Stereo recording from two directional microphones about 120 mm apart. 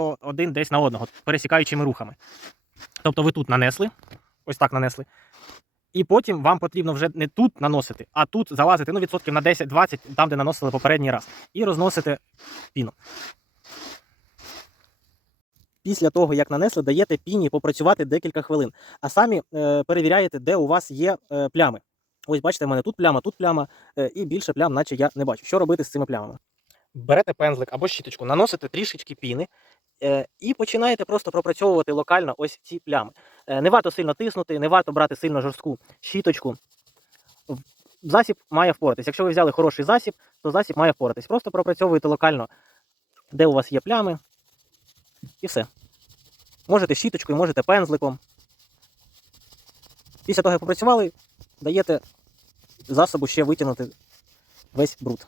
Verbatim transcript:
один десь на одного, пересікаючими рухами. Тобто ви тут нанесли, ось так нанесли, і потім вам потрібно вже не тут наносити, а тут залазити, ну, відсотків на десять-двадцять, там, де наносили попередній раз, і розносите піну. Після того, як нанесли, даєте піні попрацювати декілька хвилин, а самі е, перевіряєте, де у вас є е, плями. Ось бачите, в мене тут пляма, тут пляма, е, і більше плям, наче я не бачу. Що робити з цими плямами? Берете пензлик або щіточку, наносите трішечки піни е, і починаєте просто пропрацьовувати локально ось ці плями. Е, не варто сильно тиснути, не варто брати сильно жорстку щіточку. Засіб має впоратись. Якщо ви взяли хороший засіб, то засіб має впоратись. Просто пропрацьовуєте локально, де у вас є плями. І все. Можете щіточкою, можете пензликом. Після того, як попрацювали, даєте засобу ще витягнути весь бруд.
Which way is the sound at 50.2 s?
25° left (ahead or behind).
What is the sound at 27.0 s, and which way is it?
Speech, 5° left (ahead or behind).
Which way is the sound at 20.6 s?
40° left (ahead or behind).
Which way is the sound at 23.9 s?
25° left (ahead or behind).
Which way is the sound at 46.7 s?
20° left (ahead or behind).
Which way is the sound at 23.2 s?
60° left (ahead or behind).